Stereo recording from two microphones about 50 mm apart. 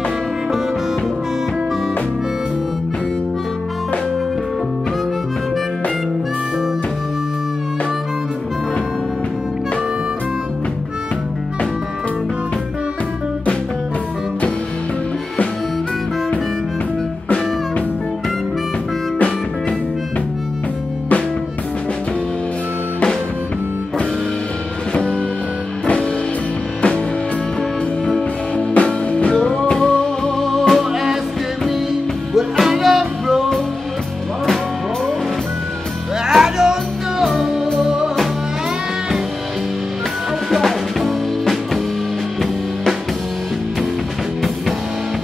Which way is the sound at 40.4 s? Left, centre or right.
Centre.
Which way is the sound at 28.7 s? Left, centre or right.
Left.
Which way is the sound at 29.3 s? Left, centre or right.
Centre.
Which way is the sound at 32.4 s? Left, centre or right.
Centre.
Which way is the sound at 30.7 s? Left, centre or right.
Centre.